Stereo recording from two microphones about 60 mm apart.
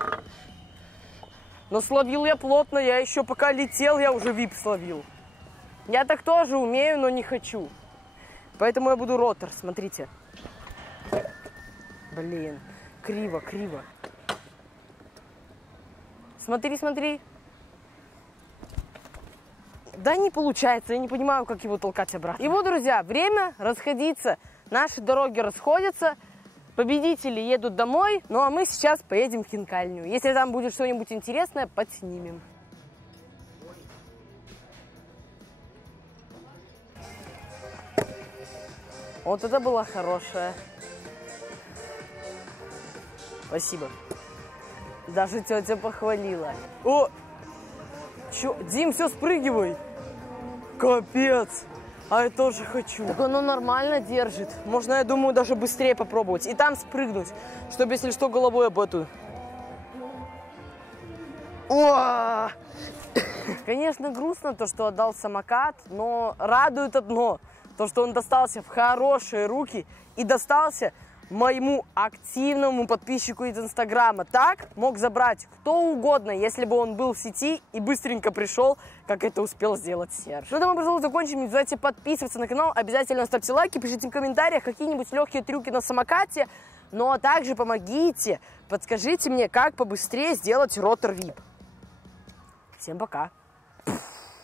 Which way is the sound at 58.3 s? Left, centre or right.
Left.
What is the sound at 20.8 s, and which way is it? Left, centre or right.
Speech, centre.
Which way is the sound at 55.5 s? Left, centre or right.
Left.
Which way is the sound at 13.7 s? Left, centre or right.
Centre.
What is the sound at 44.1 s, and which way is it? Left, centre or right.
Music, centre.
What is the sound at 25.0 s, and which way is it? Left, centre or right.
Speech, centre.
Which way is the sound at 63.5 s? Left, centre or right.
Left.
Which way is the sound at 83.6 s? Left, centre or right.
Left.